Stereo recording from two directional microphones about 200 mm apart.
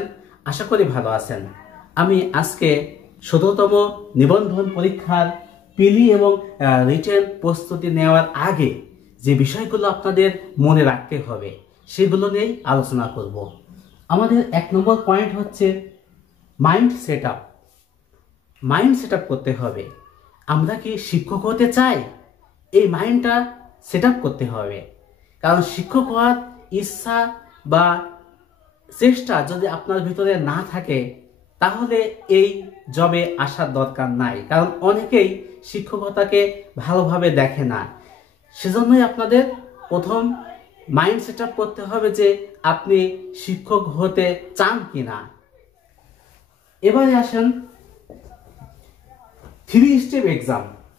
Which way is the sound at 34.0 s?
10° left (ahead or behind).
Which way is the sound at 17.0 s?
15° left (ahead or behind).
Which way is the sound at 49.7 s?
10° left (ahead or behind).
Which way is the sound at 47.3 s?
10° left (ahead or behind).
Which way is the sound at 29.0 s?
5° left (ahead or behind).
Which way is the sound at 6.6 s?
15° left (ahead or behind).